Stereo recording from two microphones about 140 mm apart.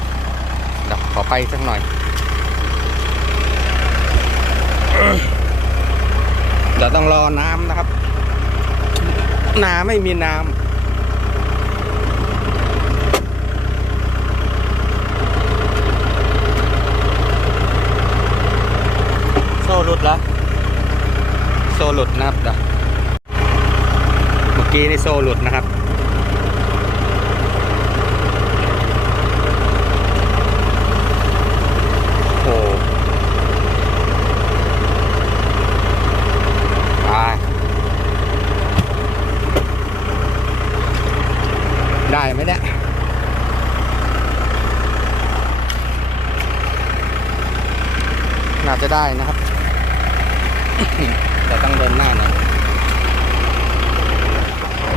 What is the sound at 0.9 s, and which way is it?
Speech, 25° right (ahead or behind).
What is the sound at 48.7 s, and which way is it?
Vehicle, 25° right (ahead or behind).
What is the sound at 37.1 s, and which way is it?
Vehicle, 10° right (ahead or behind).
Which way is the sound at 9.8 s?
15° right (ahead or behind).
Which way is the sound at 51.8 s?
80° right.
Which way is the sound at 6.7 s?
90° right.